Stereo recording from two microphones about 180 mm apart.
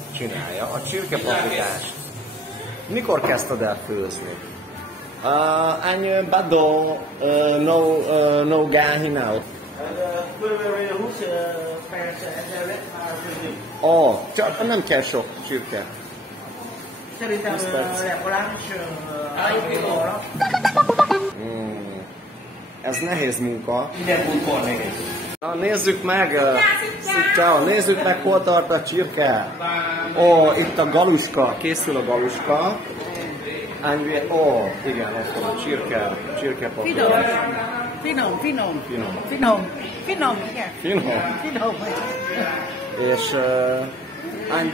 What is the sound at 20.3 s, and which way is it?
Music, centre (ahead or behind).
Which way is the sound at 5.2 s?
35° right (ahead or behind).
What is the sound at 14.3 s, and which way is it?
A man's voice, 25° right (ahead or behind).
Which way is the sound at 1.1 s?
10° right (ahead or behind).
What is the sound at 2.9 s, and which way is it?
Speech, 15° right (ahead or behind).